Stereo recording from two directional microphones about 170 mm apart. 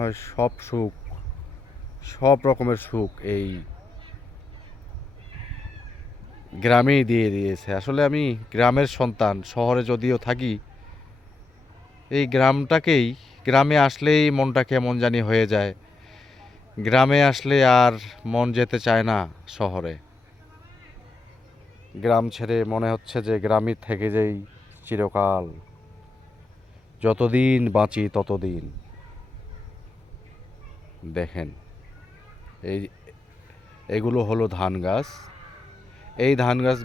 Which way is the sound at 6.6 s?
Centre (ahead or behind).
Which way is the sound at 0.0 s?
15° left (ahead or behind).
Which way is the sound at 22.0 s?
Centre (ahead or behind).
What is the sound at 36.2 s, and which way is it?
Speech, 5° left (ahead or behind).